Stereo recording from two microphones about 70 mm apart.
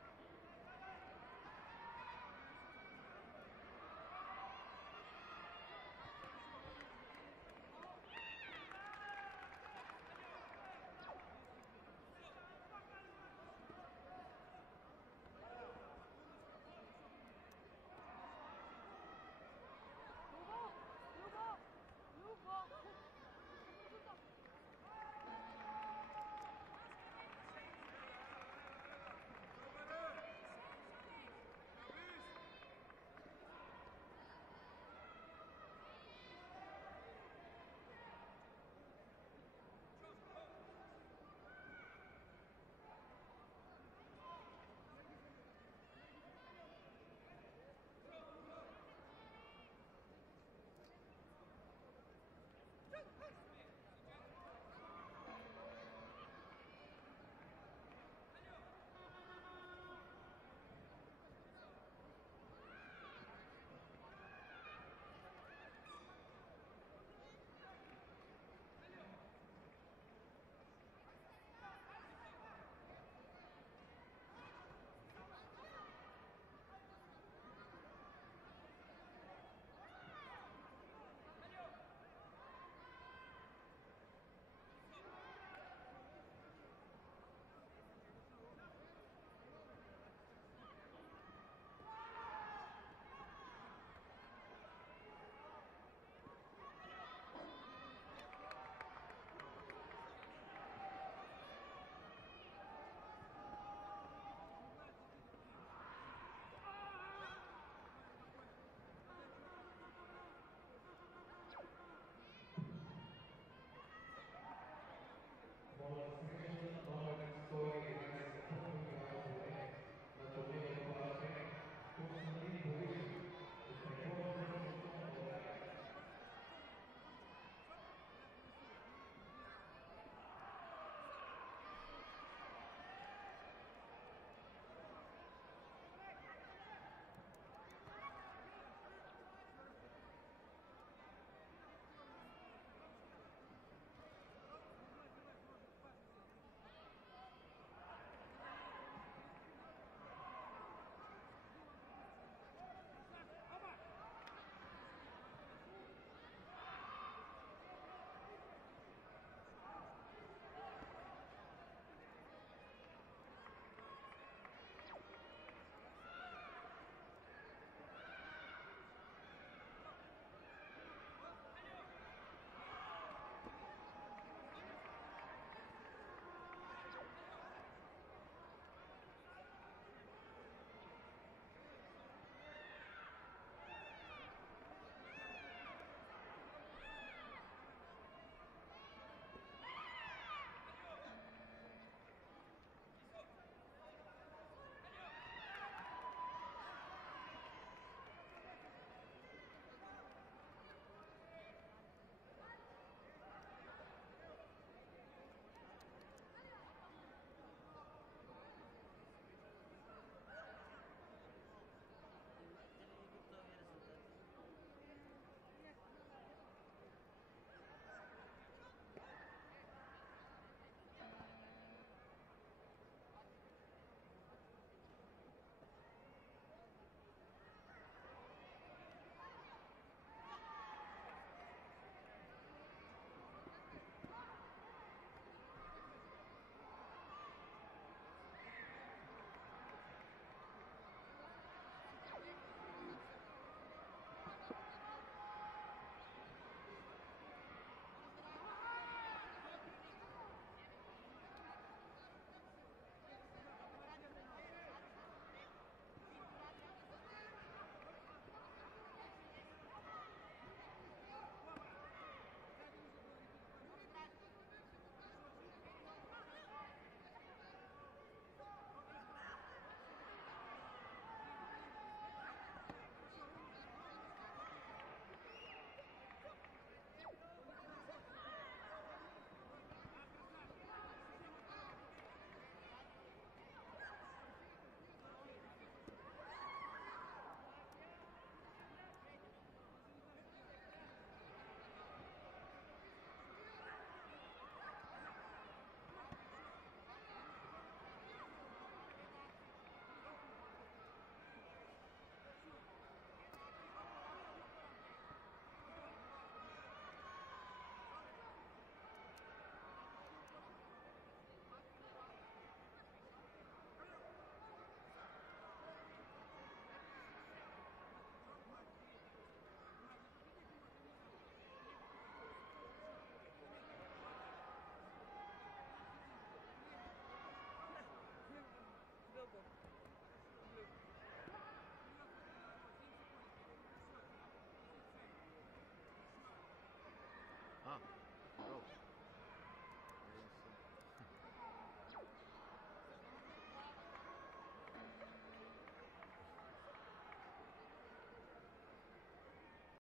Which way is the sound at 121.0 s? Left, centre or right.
Centre.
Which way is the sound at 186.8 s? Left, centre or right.
Centre.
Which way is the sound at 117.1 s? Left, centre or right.
Centre.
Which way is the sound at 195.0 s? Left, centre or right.
Centre.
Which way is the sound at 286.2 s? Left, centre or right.
Right.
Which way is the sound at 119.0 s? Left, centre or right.
Centre.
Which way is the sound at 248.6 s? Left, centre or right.
Left.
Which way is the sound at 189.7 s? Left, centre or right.
Centre.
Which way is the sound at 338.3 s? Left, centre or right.
Left.